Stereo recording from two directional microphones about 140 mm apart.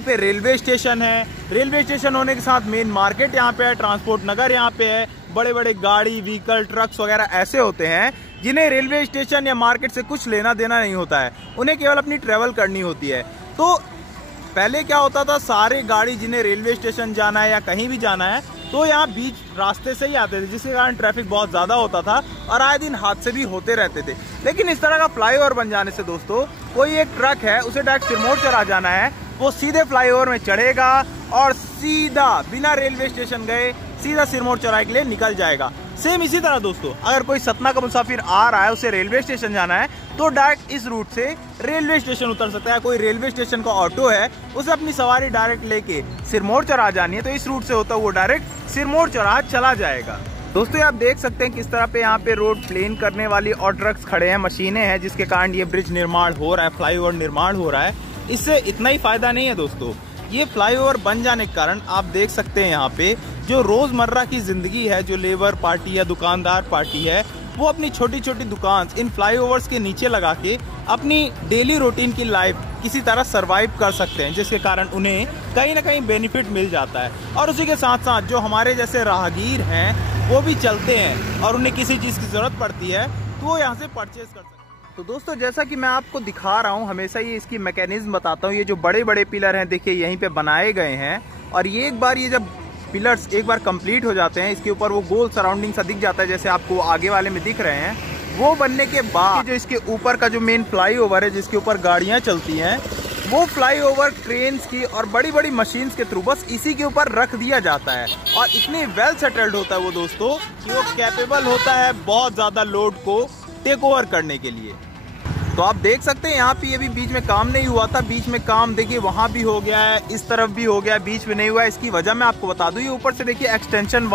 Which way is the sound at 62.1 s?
30° left (ahead or behind).